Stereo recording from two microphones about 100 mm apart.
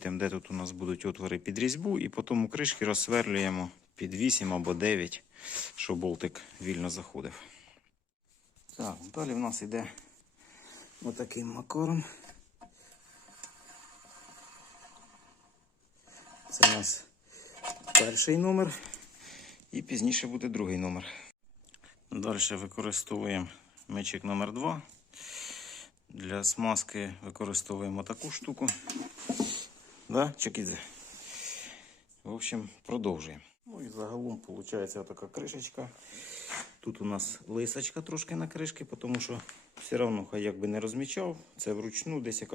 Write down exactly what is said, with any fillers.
де тут у нас будуть отвори під різьбу, і потім у кришки розсверлюємо під вісім або дев'ять, щоб болтик вільно заходив. Так, далі в нас йде отаким макаром. Це у нас перший номер і пізніше буде другий номер. Далі використовуємо мечик номер два. Для смазки використовуємо таку штуку. Да, Чакідзе? В общем, продовжуємо. Ну і загалом виходить така кришечка. Тут у нас лисочка трошки на кришки, тому що все одно, хай якби не розмічав, це вручну десь яка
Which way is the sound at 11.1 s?
25° left (ahead or behind).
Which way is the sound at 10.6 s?
30° left (ahead or behind).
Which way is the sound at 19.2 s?
Centre (ahead or behind).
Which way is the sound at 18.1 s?
30° left (ahead or behind).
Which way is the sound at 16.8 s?
30° left (ahead or behind).